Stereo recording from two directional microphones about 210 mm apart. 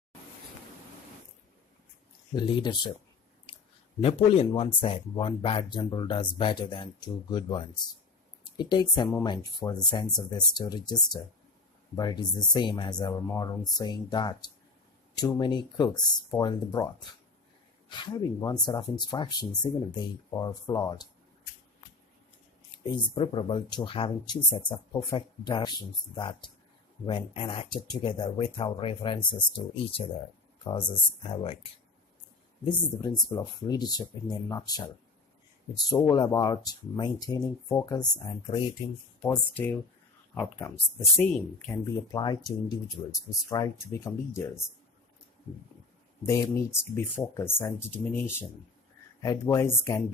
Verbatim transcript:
Leadership. Napoleon once said, "One bad general does better than two good ones." It takes a moment for the sense of this to register, but it is the same as our modern saying that too many cooks spoil the broth. Having one set of instructions, even if they are flawed, is preferable to having two sets of perfect directions that, when enacted together without references to each other, causes havoc. This is the principle of leadership in a nutshell. It's all about maintaining focus and creating positive outcomes. The same can be applied to individuals who strive to become leaders. There needs to be focus and determination. Advice can be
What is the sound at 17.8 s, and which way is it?
Speech, 20° left (ahead or behind).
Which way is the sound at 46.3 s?
15° left (ahead or behind).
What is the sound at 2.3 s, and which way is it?
Speech, 20° left (ahead or behind).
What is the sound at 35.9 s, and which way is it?
Speech, 15° left (ahead or behind).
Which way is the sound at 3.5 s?
25° left (ahead or behind).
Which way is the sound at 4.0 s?
25° left (ahead or behind).